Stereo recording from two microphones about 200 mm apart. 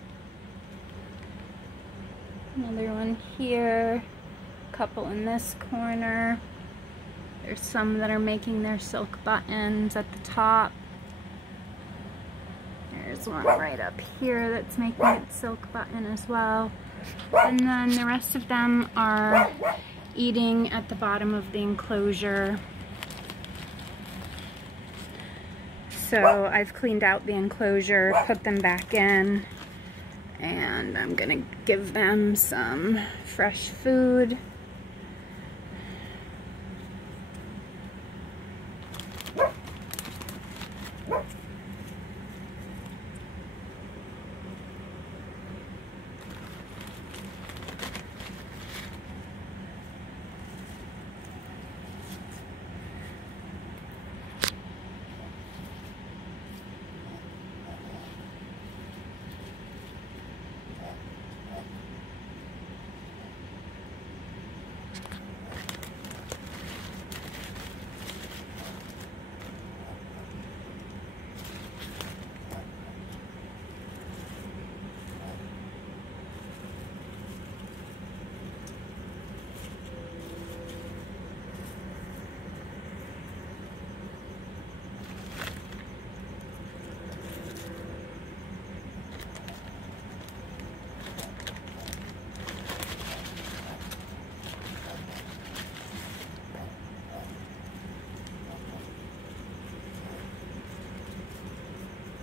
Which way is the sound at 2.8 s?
15° right (ahead or behind).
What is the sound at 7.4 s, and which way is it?
Speech, 15° right (ahead or behind).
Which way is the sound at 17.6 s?
Centre (ahead or behind).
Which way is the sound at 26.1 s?
10° left (ahead or behind).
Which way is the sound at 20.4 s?
20° right (ahead or behind).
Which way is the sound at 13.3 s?
15° right (ahead or behind).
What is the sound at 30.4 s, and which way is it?
A woman's voice, 15° left (ahead or behind).